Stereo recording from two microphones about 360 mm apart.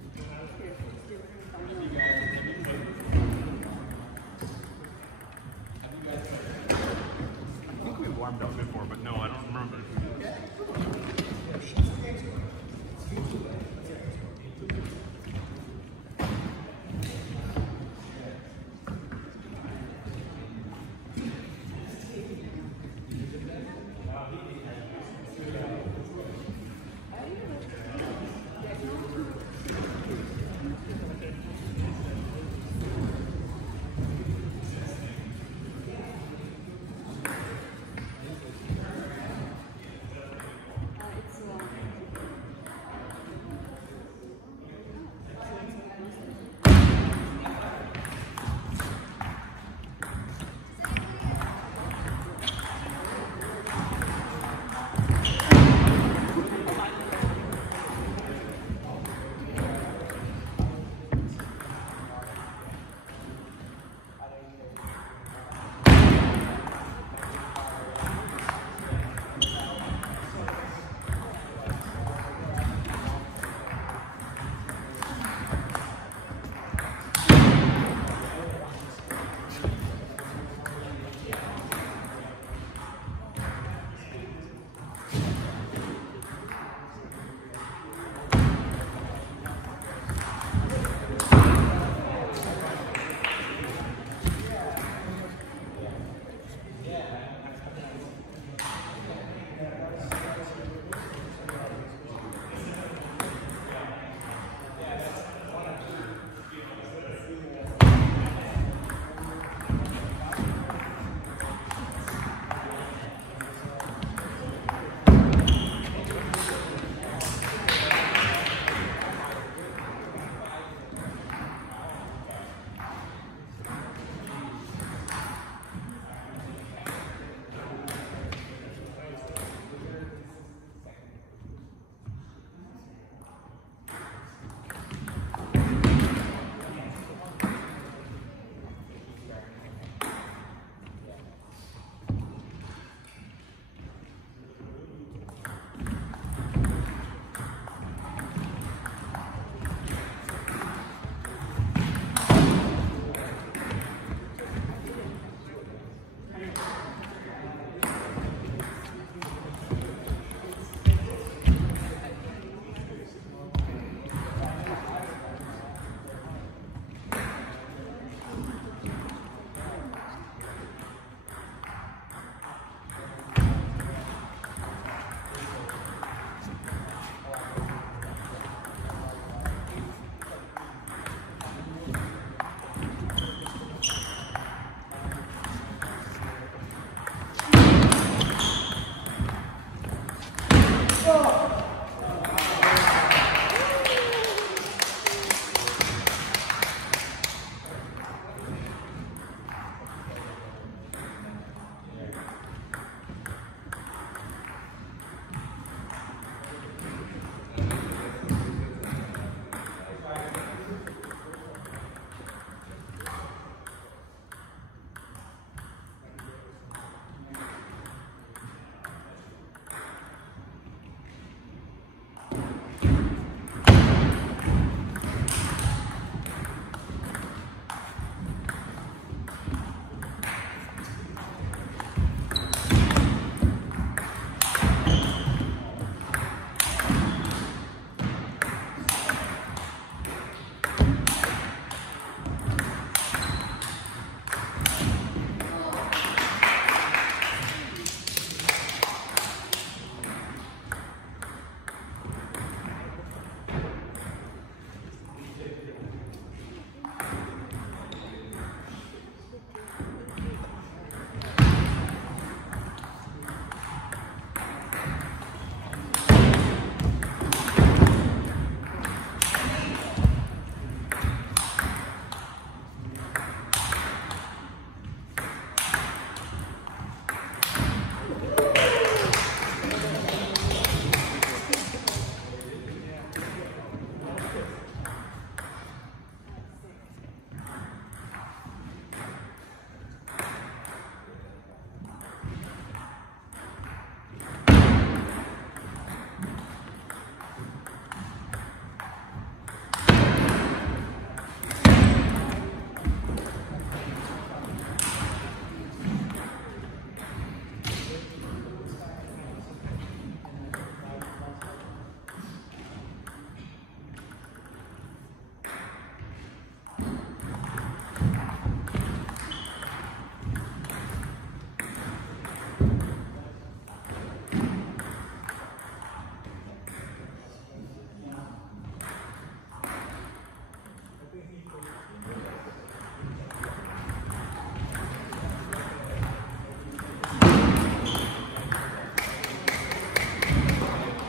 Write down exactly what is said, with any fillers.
I think we warmed up before, but no, I don't remember.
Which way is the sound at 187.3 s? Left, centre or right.
Centre.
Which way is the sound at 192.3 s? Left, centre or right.
Left.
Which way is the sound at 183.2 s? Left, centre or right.
Centre.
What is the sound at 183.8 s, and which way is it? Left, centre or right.
Basketball bounce, centre.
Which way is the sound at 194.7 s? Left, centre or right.
Left.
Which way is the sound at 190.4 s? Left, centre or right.
Centre.